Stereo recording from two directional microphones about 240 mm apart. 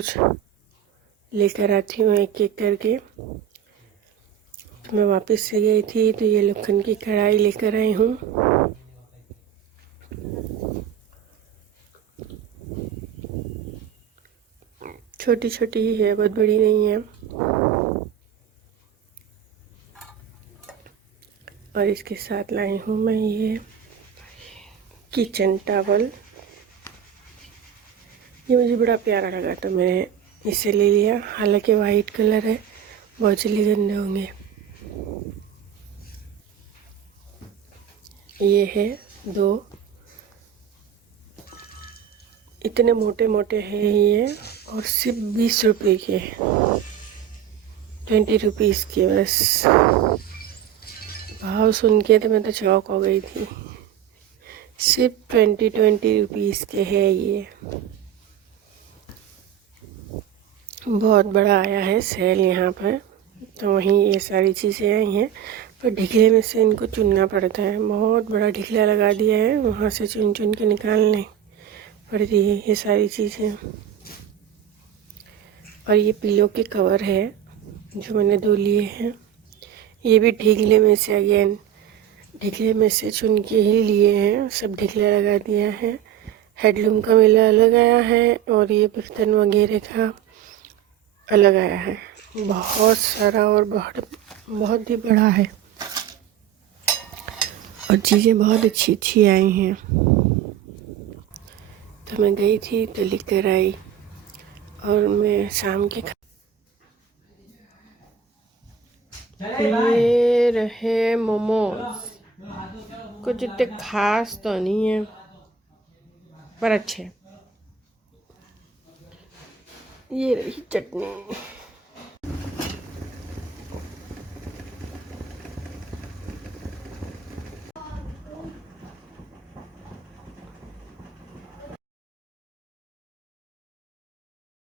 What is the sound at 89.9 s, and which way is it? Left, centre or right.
Whispering, right.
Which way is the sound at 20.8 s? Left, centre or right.
Right.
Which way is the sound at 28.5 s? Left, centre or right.
Right.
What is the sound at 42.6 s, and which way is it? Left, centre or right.
Speech, right.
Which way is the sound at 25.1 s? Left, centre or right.
Right.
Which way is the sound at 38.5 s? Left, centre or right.
Right.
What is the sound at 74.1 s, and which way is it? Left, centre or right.
Cupboard open or close, left.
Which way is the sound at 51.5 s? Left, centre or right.
Right.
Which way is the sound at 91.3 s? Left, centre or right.
Right.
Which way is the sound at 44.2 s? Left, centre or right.
Left.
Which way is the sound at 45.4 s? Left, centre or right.
Right.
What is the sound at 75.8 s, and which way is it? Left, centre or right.
Speech, right.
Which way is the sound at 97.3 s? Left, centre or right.
Right.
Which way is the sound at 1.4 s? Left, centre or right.
Right.